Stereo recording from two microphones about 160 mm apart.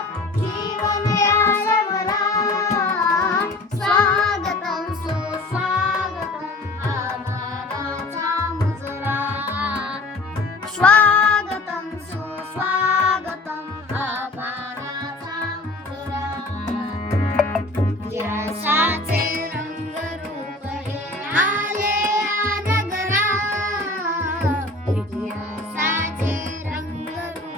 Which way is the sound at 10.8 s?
10° left (ahead or behind).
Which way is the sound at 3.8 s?
10° left (ahead or behind).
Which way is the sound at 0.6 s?
25° left (ahead or behind).